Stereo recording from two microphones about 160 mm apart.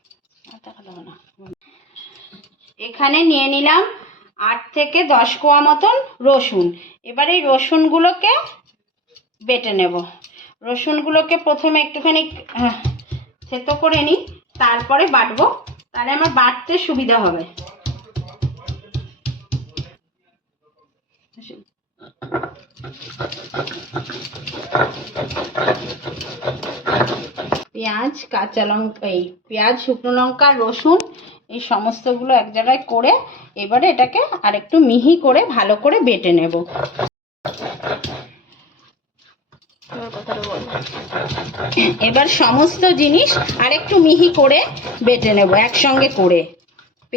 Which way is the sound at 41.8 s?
60° left (ahead or behind).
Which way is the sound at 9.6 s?
50° left (ahead or behind).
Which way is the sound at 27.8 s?
5° left (ahead or behind).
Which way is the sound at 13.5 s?
45° left (ahead or behind).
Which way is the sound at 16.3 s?
45° left (ahead or behind).